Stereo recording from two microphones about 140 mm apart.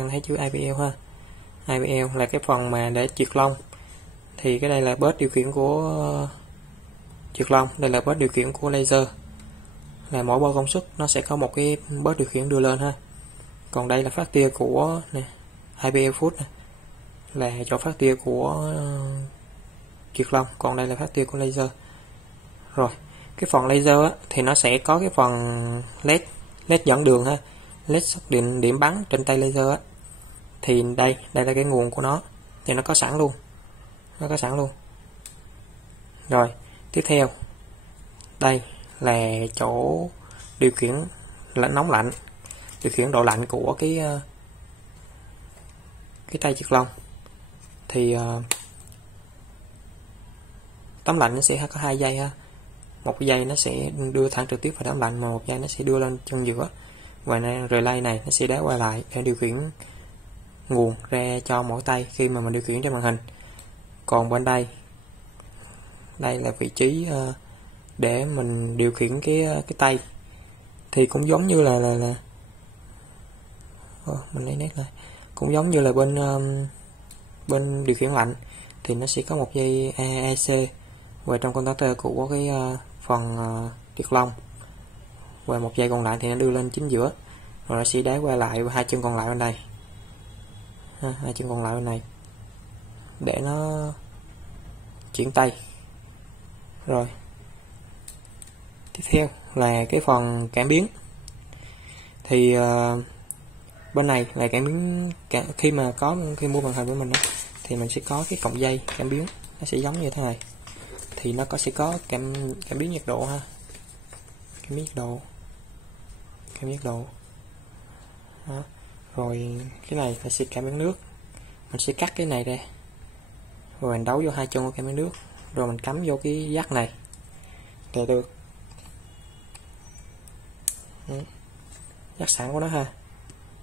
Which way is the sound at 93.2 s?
40° right (ahead or behind).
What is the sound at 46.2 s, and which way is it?
Speech, 40° right (ahead or behind).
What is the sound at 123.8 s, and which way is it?
Speech, 40° right (ahead or behind).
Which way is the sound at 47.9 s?
40° right (ahead or behind).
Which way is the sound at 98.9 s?
45° right (ahead or behind).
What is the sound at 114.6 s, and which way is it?
Speech, 40° right (ahead or behind).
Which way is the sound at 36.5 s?
40° right (ahead or behind).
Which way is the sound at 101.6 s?
45° right (ahead or behind).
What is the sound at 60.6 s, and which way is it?
Speech, 30° right (ahead or behind).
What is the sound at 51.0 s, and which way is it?
Speech, 35° right (ahead or behind).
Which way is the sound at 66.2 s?
40° right (ahead or behind).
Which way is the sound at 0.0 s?
40° right (ahead or behind).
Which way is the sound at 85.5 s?
35° right (ahead or behind).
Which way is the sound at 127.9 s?
55° right (ahead or behind).